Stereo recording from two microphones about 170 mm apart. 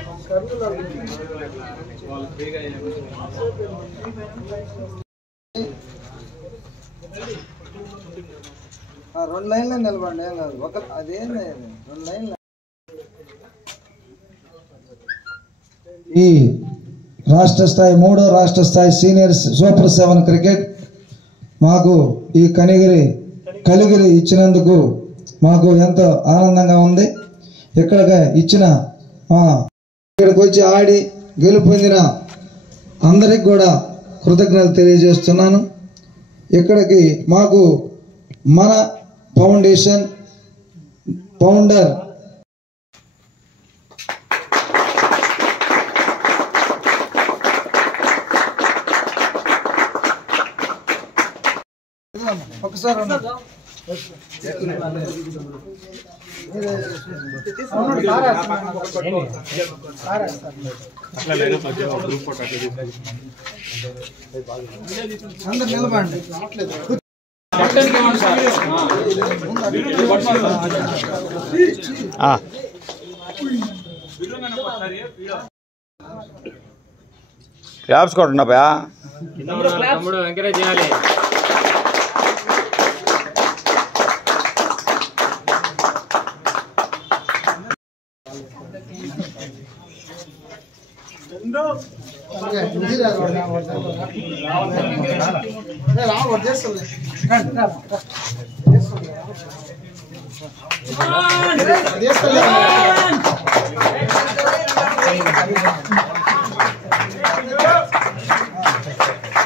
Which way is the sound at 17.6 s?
75° right (ahead or behind).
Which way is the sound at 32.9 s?
90° right.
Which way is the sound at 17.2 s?
90° right.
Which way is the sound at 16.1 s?
85° right.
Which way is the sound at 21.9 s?
85° right.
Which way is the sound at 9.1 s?
40° left (ahead or behind).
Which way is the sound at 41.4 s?
85° right.